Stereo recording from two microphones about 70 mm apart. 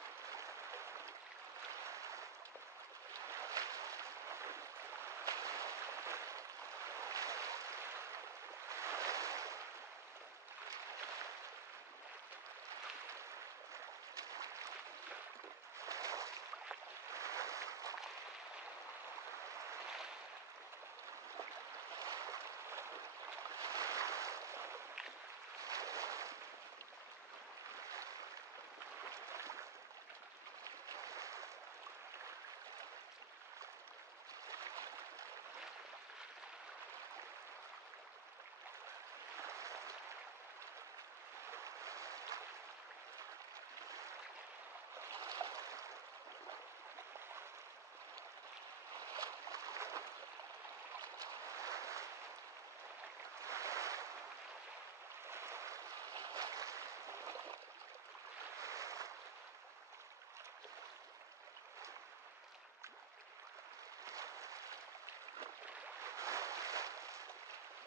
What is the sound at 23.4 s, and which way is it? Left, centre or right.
Boat, right.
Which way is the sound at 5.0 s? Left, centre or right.
Right.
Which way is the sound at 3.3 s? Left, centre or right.
Right.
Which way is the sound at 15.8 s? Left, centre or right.
Right.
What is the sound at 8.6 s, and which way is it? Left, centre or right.
Waves, right.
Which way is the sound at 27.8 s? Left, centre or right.
Right.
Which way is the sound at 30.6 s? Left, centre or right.
Right.